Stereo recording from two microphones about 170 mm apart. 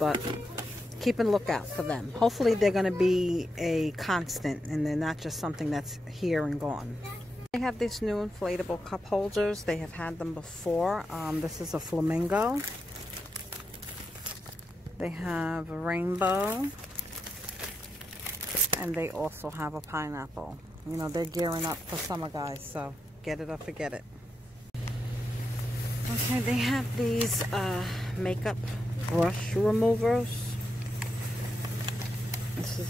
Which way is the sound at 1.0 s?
Centre (ahead or behind).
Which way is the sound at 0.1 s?
25° right (ahead or behind).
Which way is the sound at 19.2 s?
10° right (ahead or behind).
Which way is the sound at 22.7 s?
5° right (ahead or behind).